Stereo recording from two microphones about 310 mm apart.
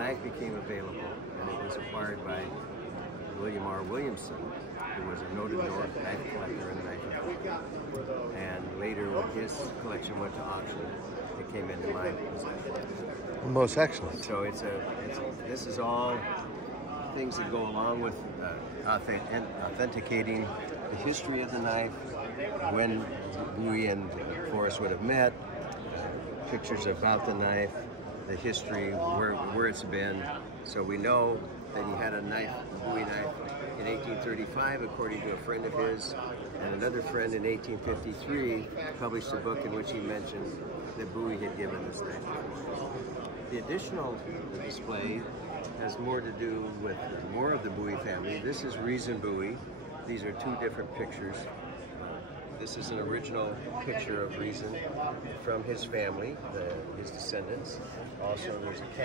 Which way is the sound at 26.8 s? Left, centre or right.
Right.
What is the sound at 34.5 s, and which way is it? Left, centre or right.
Speech, right.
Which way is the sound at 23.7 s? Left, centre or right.
Right.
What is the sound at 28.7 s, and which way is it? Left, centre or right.
Speech, right.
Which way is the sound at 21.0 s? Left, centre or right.
Right.